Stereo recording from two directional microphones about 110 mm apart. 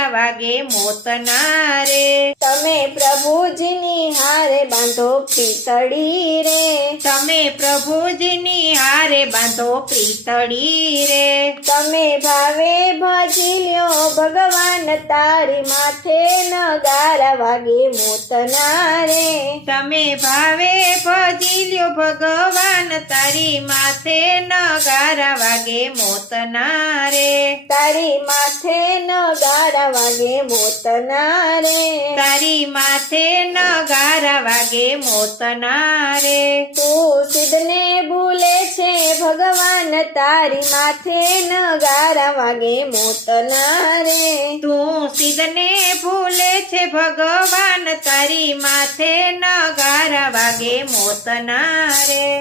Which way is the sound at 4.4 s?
35° left (ahead or behind).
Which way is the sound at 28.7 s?
30° left (ahead or behind).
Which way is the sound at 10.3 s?
15° left (ahead or behind).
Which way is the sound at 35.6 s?
15° left (ahead or behind).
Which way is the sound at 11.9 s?
20° left (ahead or behind).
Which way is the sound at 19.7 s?
10° left (ahead or behind).